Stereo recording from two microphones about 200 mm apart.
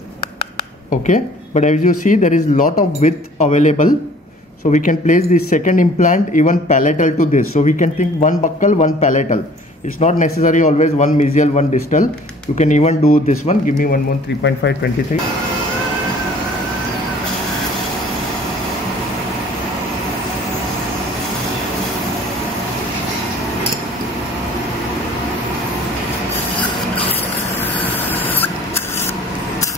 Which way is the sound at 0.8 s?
40° left (ahead or behind).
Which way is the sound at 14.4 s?
60° left (ahead or behind).